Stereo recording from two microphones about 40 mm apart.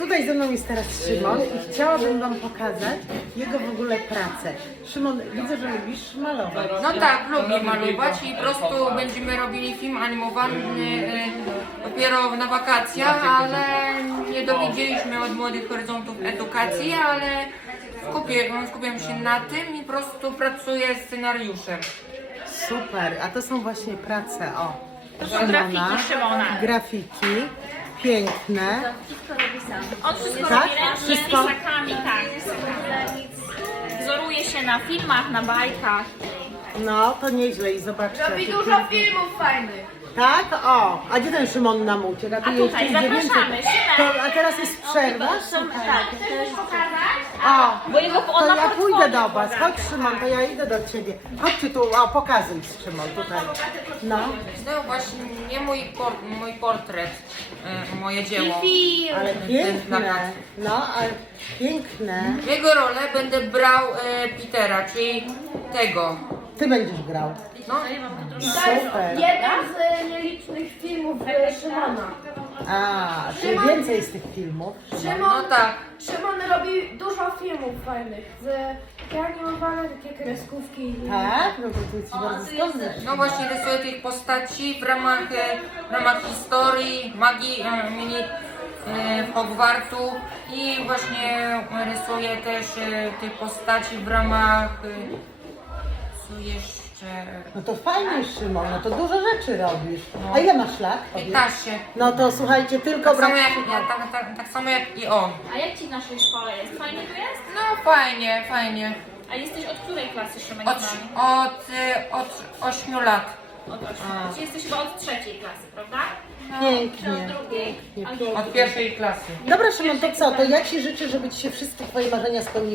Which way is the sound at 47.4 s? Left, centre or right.
Left.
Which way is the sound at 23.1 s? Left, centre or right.
Left.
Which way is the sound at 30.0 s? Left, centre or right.
Left.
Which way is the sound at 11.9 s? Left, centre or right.
Left.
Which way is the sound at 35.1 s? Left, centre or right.
Left.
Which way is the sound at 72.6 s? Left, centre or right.
Left.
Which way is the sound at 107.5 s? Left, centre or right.
Left.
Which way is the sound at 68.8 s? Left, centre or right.
Left.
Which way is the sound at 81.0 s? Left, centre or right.
Left.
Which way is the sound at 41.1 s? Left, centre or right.
Left.